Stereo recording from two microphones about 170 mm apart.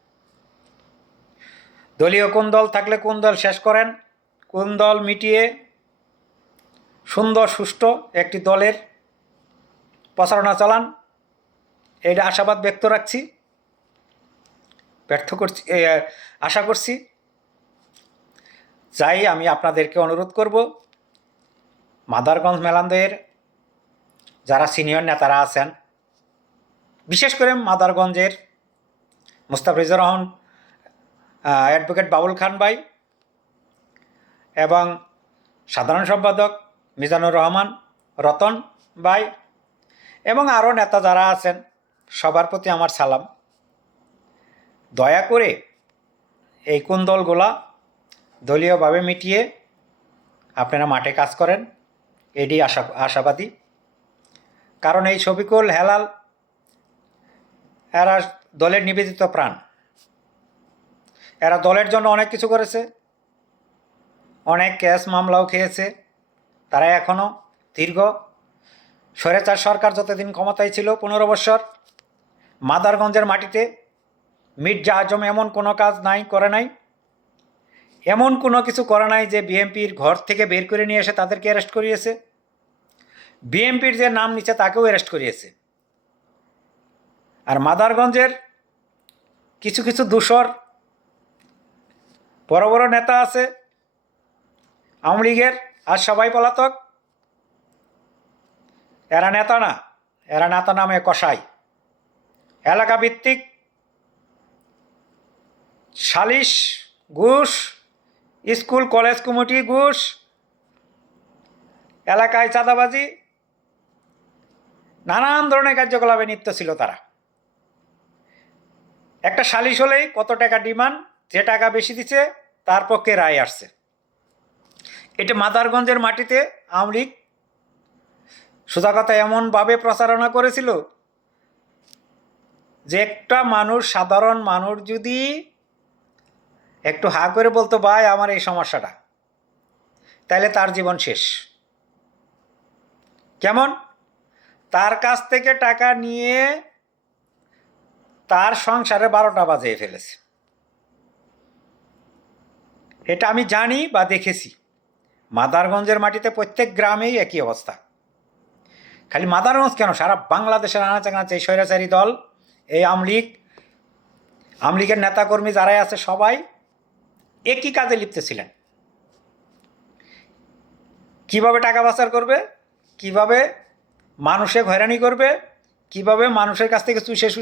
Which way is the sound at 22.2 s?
10° left (ahead or behind).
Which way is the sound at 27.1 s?
5° left (ahead or behind).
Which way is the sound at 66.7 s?
10° left (ahead or behind).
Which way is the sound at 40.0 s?
10° left (ahead or behind).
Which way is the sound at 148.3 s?
5° left (ahead or behind).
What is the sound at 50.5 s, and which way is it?
Speech, 10° left (ahead or behind).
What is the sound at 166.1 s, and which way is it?
Speech, 20° right (ahead or behind).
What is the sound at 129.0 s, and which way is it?
A man's voice, 10° left (ahead or behind).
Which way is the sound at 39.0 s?
10° left (ahead or behind).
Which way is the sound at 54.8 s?
5° left (ahead or behind).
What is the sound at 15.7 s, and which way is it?
Speech, centre (ahead or behind).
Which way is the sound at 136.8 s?
5° left (ahead or behind).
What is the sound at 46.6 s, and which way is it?
Speech, 10° left (ahead or behind).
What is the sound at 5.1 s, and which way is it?
Speech, 5° left (ahead or behind).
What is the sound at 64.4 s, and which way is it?
Speech, 10° left (ahead or behind).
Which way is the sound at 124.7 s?
5° left (ahead or behind).